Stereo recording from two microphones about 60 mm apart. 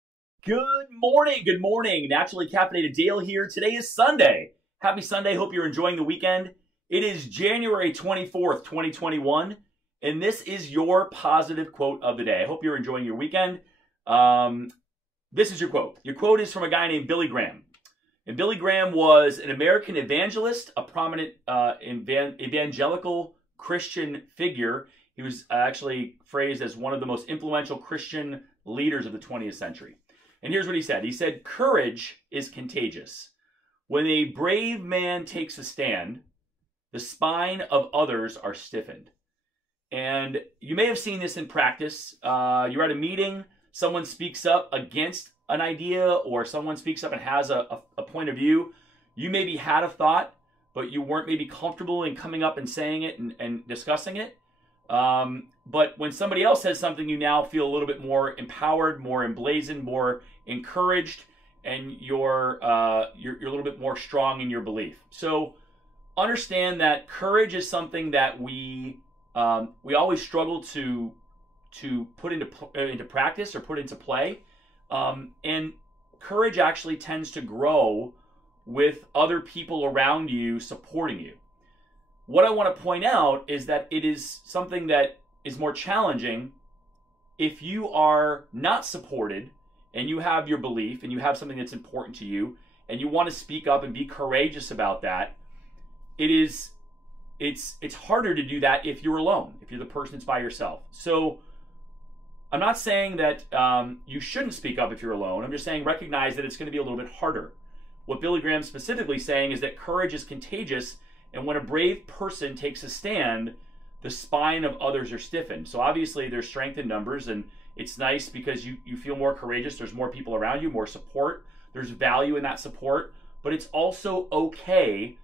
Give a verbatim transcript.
Good morning, good morning. Naturally Caffeinated Dale here. Today is Sunday. Happy Sunday. Hope you're enjoying the weekend. It is January twenty-fourth, twenty twenty-one, and this is your positive quote of the day. I hope you're enjoying your weekend. Um, this is your quote. Your quote is from a guy named Billy Graham. And Billy Graham was an American evangelist, a prominent uh, evan evangelical Christian figure. He was actually phrased as one of the most influential Christian leaders of the twentieth century. And here's what he said. He said, "Courage is contagious. When a brave man takes a stand, the spine of others are stiffened." And you may have seen this in practice. Uh, you're at a meeting, someone speaks up against an idea, or someone speaks up and has a, a, a point of view. You maybe had a thought, but you weren't maybe comfortable in coming up and saying it and, and discussing it. Um, but when somebody else says something, you now feel a little bit more empowered, more emblazoned, more encouraged, and you're, uh, you're, you're a little bit more strong in your belief. So understand that courage is something that we, um, we always struggle to, to put into, into practice or put into play. Um, and courage actually tends to grow with other people around you supporting you. What I want to point out is that it is something that is more challenging if you are not supported and you have your belief and you have something that's important to you and you want to speak up and be courageous about that. It is, it's, it's harder to do that if you're alone, if you're the person that's by yourself. So I'm not saying that um, you shouldn't speak up if you're alone. I'm just saying recognize that it's going to be a little bit harder. What Billy Graham's specifically saying is that courage is contagious, and when a brave person takes a stand, the spine of others are stiffened. So obviously there's strength in numbers, and it's nice because you, you feel more courageous. There's more people around you, more support. There's value in that support, but it's also okay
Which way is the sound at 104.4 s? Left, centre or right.
Right.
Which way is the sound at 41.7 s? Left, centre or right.
Centre.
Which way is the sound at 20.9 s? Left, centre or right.
Centre.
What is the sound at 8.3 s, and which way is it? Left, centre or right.
Speech, centre.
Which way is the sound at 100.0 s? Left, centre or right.
Right.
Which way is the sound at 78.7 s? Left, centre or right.
Right.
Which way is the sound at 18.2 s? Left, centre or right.
Right.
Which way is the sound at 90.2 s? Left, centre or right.
Right.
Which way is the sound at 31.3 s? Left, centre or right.
Centre.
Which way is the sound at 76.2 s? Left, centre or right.
Right.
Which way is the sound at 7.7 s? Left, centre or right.
Right.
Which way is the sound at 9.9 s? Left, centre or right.
Right.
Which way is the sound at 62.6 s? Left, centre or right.
Right.